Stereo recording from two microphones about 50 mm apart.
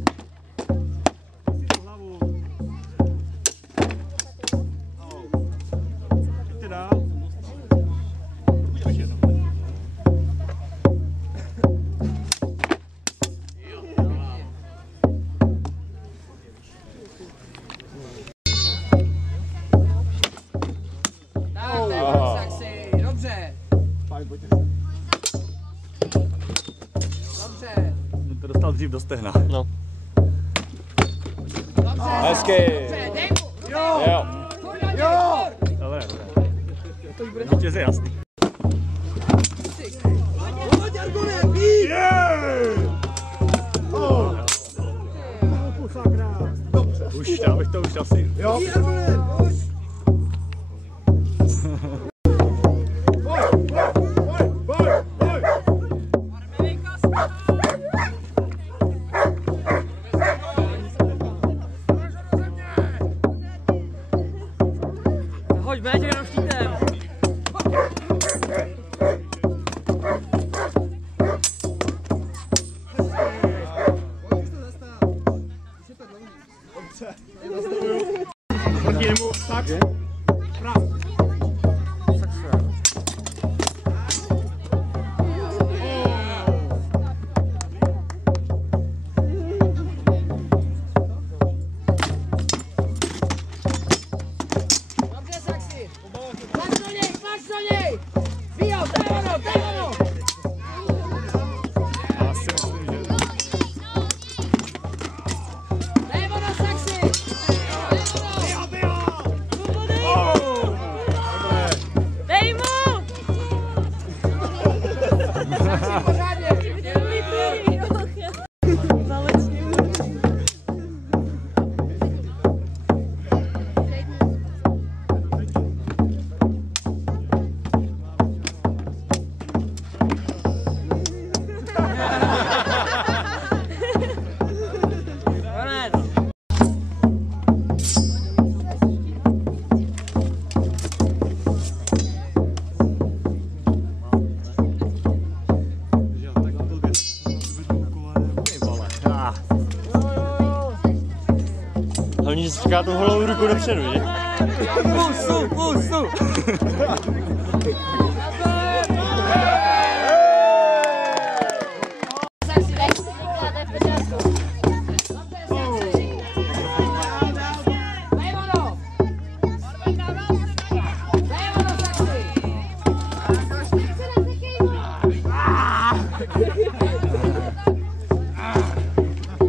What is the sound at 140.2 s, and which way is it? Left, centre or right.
Music, centre.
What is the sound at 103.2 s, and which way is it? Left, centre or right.
Music, centre.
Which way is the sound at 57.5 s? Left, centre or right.
Right.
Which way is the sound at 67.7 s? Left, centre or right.
Right.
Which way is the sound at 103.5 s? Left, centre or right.
Centre.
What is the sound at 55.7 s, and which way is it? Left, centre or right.
Music, right.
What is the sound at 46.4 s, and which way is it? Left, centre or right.
Speech, right.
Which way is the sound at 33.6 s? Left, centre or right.
Right.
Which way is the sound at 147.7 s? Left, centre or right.
Right.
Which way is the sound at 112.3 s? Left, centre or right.
Right.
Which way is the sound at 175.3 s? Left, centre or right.
Left.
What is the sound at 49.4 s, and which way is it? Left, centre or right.
Music, right.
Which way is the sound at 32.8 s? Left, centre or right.
Right.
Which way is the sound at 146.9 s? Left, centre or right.
Centre.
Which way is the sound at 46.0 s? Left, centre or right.
Right.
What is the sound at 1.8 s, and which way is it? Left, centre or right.
Chop, right.